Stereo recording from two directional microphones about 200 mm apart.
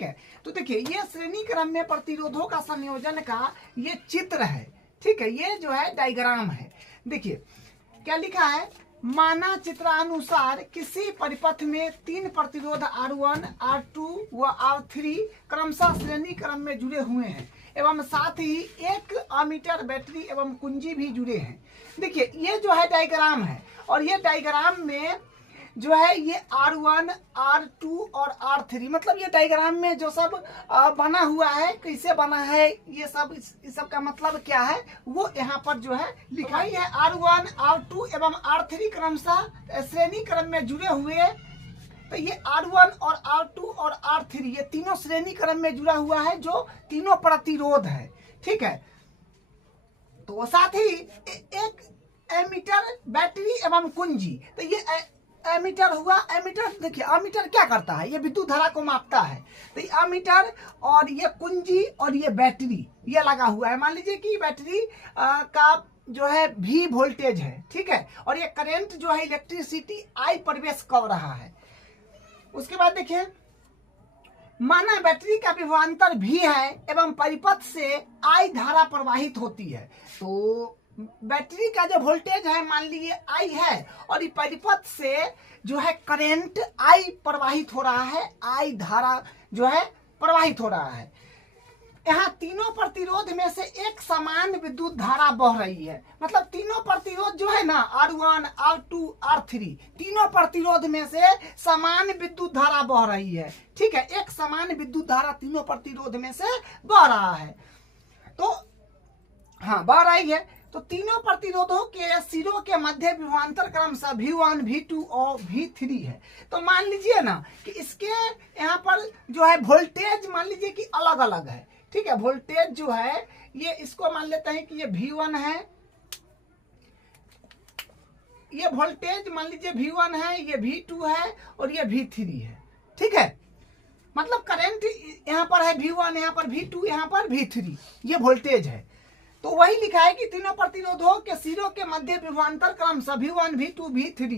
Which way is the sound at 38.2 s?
Centre (ahead or behind).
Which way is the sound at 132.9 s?
15° left (ahead or behind).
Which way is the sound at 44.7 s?
15° left (ahead or behind).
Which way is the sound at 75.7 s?
10° left (ahead or behind).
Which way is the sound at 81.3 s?
15° left (ahead or behind).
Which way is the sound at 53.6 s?
10° left (ahead or behind).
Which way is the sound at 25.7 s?
15° left (ahead or behind).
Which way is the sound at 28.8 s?
20° left (ahead or behind).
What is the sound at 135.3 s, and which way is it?
Speech, 15° left (ahead or behind).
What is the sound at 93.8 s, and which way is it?
A woman's voice, 5° left (ahead or behind).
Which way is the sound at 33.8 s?
15° left (ahead or behind).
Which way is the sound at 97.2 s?
20° left (ahead or behind).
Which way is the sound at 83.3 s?
15° left (ahead or behind).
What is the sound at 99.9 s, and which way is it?
A woman's voice, 25° left (ahead or behind).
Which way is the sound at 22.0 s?
15° left (ahead or behind).